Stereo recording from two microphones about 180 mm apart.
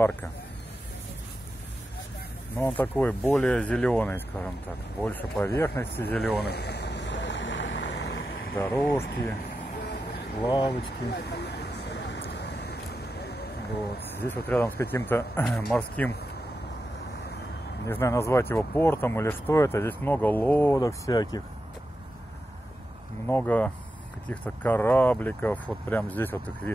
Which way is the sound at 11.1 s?
65° left (ahead or behind).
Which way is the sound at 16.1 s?
65° left (ahead or behind).